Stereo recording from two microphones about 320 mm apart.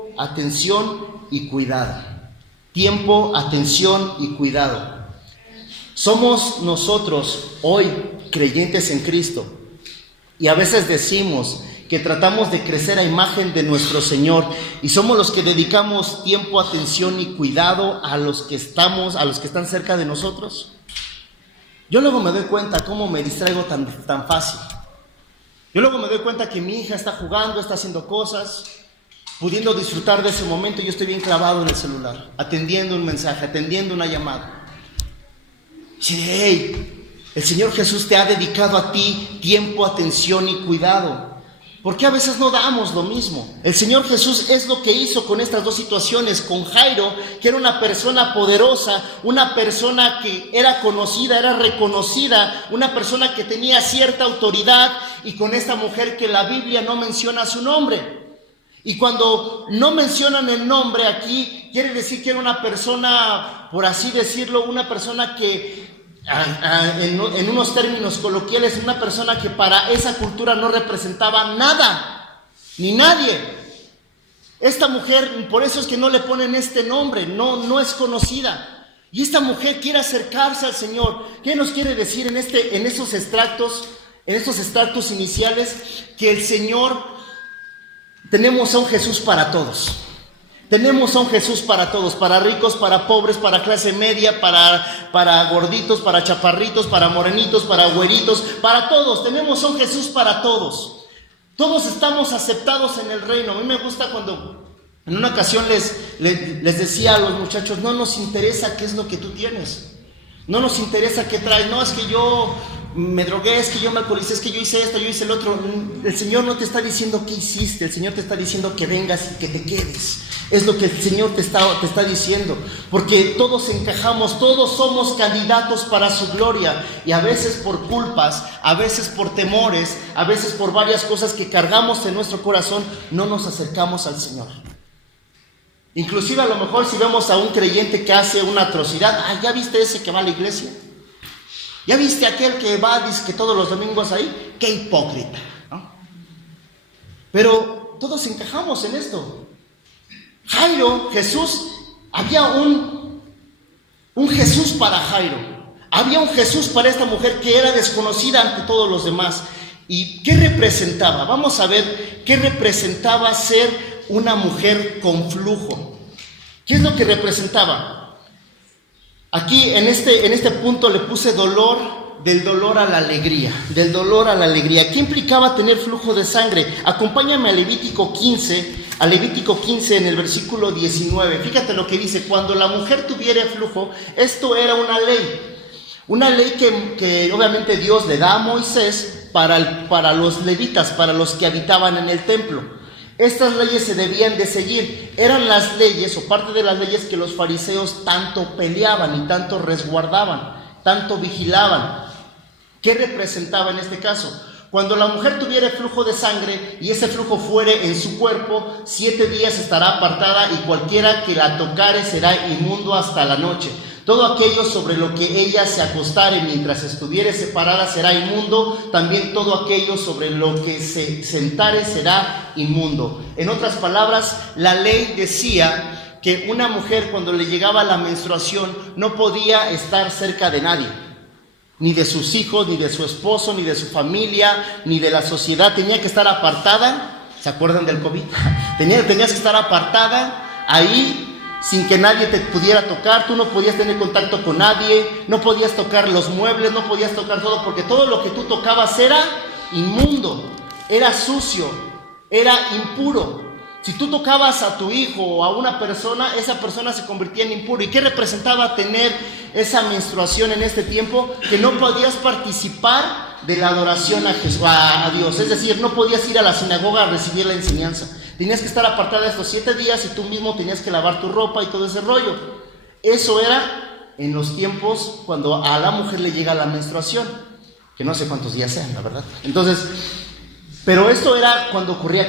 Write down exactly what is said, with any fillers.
atención y cuidado. Tiempo, atención y cuidado. Somos nosotros hoy creyentes en Cristo y a veces decimos que tratamos de crecer a imagen de nuestro Señor y somos los que dedicamos tiempo, atención y cuidado a los que estamos, a los que están cerca de nosotros. Yo luego me doy cuenta cómo me distraigo tan, tan fácil. Yo luego me doy cuenta que mi hija está jugando, está haciendo cosas, pudiendo disfrutar de ese momento, yo estoy bien clavado en el celular, atendiendo un mensaje, atendiendo una llamada. Y dice, hey, el Señor Jesús te ha dedicado a ti tiempo, atención y cuidado. ¿Por qué a veces no damos lo mismo? El Señor Jesús es lo que hizo con estas dos situaciones, con Jairo, que era una persona poderosa, una persona que era conocida, era reconocida, una persona que tenía cierta autoridad, y con esta mujer que la Biblia no menciona su nombre. Y cuando no mencionan el nombre aquí, quiere decir que era una persona, por así decirlo, una persona que... en unos términos coloquiales, una persona que para esa cultura no representaba nada, ni nadie. Esta mujer, por eso es que no le ponen este nombre, no, no es conocida. Y esta mujer quiere acercarse al Señor. ¿Qué nos quiere decir en, este, en esos extractos, en estos extractos iniciales? Que el Señor, tenemos a un Jesús para todos. Tenemos a un Jesús para todos, para ricos, para pobres, para clase media, para, para gorditos, para chaparritos, para morenitos, para güeritos, para todos. Tenemos a un Jesús para todos. Todos estamos aceptados en el reino. A mí me gusta cuando en una ocasión les, les, les decía a los muchachos, no nos interesa qué es lo que tú tienes. No nos interesa qué traes. No, es que yo me drogué, es que yo me alcoholicé, es que yo hice esto, yo hice el otro. El Señor no te está diciendo qué hiciste, el Señor te está diciendo que vengas y que te quedes. Es lo que el Señor te está, te está diciendo, porque todos encajamos, todos somos candidatos para su gloria, y a veces por culpas, a veces por temores, a veces por varias cosas que cargamos en nuestro corazón, no nos acercamos al Señor. Inclusive a lo mejor si vemos a un creyente que hace una atrocidad, ah, ¿ya viste ese que va a la iglesia? ¿Ya viste aquel que va, dice que todos los domingos ahí? ¡Qué hipócrita! ¿No? Pero todos encajamos en esto. Jairo, Jesús, había un, un Jesús para Jairo. Había un Jesús para esta mujer que era desconocida ante todos los demás. ¿Y qué representaba? Vamos a ver qué representaba ser una mujer con flujo. ¿Qué es lo que representaba? Aquí en este, en este punto le puse dolor, del dolor a la alegría, del dolor a la alegría. ¿Qué implicaba tener flujo de sangre? Acompáñame a Levítico quince, a Levítico quince en el versículo diecinueve. Fíjate lo que dice: cuando la mujer tuviera flujo, esto era una ley, una ley que, que obviamente Dios le da a Moisés para, el, para los levitas, para los que habitaban en el templo. Estas leyes se debían de seguir, eran las leyes o parte de las leyes que los fariseos tanto peleaban y tanto resguardaban, tanto vigilaban. ¿Qué representaba en este caso? Cuando la mujer tuviera flujo de sangre y ese flujo fuere en su cuerpo, siete días estará apartada y cualquiera que la tocare será inmundo hasta la noche. Todo aquello sobre lo que ella se acostare mientras estuviere separada será inmundo, también todo aquello sobre lo que se sentare será inmundo. En otras palabras, la ley decía que una mujer cuando le llegaba la menstruación no podía estar cerca de nadie, ni de sus hijos, ni de su esposo, ni de su familia, ni de la sociedad. Tenía que estar apartada. ¿Se acuerdan del COVID? Tenía, tenías que estar apartada ahí, sin que nadie te pudiera tocar. Tú no podías tener contacto con nadie, no podías tocar los muebles, no podías tocar todo, porque todo lo que tú tocabas era inmundo, era sucio, era impuro. Si tú tocabas a tu hijo o a una persona, esa persona se convertía en impuro. ¿Y qué representaba tener esa menstruación en este tiempo? Que no podías participar de la adoración a, Jesús, a, a Dios. Es decir, no podías ir a la sinagoga a recibir la enseñanza. Tenías que estar apartada estos siete días y tú mismo tenías que lavar tu ropa y todo ese rollo. Eso era en los tiempos cuando a la mujer le llega la menstruación, que no sé cuántos días sean, la verdad. Entonces, pero esto era cuando ocurría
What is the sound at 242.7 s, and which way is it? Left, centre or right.
A man's voice, centre.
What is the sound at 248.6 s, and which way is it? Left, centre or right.
A man's voice, centre.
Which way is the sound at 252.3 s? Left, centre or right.
Centre.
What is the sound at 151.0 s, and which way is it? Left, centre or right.
A man's voice, centre.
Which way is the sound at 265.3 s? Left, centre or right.
Centre.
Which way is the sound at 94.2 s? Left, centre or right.
Centre.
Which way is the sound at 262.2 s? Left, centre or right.
Centre.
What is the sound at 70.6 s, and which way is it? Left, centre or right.
Speech, centre.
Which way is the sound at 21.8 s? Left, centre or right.
Centre.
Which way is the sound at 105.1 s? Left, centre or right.
Centre.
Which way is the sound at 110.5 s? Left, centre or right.
Centre.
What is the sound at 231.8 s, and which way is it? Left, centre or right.
A man's voice, centre.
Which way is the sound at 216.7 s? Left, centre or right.
Centre.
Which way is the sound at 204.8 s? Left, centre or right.
Centre.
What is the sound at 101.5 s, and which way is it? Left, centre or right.
Speech, centre.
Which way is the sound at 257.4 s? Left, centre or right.
Centre.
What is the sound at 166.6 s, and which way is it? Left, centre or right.
A man's voice, centre.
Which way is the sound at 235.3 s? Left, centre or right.
Centre.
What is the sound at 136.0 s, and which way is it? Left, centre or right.
A man's voice, centre.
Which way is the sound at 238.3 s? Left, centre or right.
Centre.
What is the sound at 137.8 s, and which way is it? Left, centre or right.
A man's voice, centre.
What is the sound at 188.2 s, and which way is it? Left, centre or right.
A man's voice, centre.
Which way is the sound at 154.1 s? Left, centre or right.
Centre.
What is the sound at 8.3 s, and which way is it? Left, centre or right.
A man's voice, centre.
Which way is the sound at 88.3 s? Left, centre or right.
Centre.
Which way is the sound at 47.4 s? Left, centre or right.
Centre.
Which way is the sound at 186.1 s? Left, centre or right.
Centre.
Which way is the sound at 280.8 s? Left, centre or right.
Centre.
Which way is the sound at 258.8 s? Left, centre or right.
Centre.